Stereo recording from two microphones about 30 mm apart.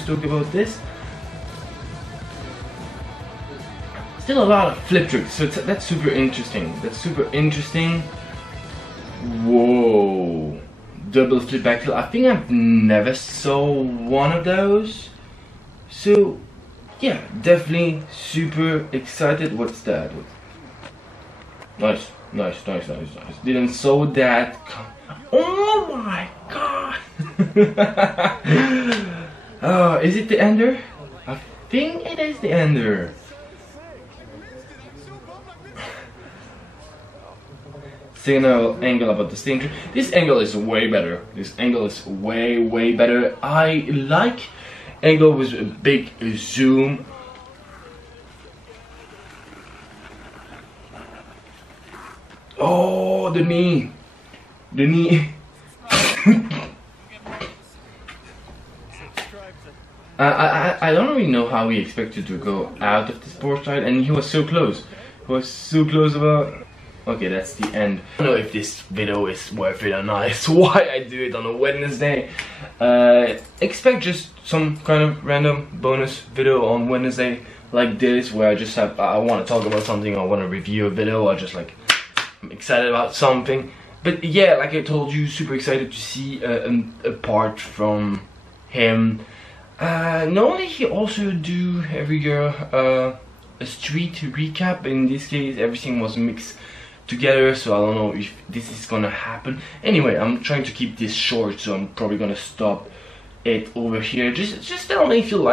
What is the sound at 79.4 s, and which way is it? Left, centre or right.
Speech, centre.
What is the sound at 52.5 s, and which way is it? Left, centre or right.
A man's voice, centre.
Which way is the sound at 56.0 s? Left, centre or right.
Centre.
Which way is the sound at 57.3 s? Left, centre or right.
Centre.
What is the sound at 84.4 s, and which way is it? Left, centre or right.
Speech, centre.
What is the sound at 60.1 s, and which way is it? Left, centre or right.
A man's voice, centre.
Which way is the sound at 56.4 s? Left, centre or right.
Centre.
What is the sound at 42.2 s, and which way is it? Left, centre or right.
A man's voice, centre.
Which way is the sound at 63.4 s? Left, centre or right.
Centre.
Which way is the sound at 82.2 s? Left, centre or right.
Centre.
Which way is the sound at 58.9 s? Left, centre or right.
Centre.